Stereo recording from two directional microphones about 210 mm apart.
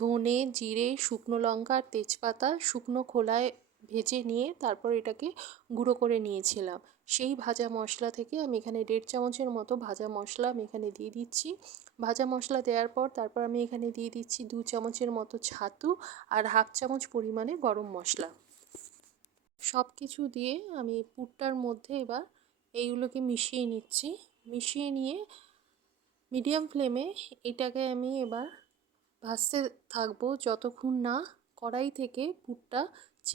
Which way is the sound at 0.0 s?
30° right (ahead or behind).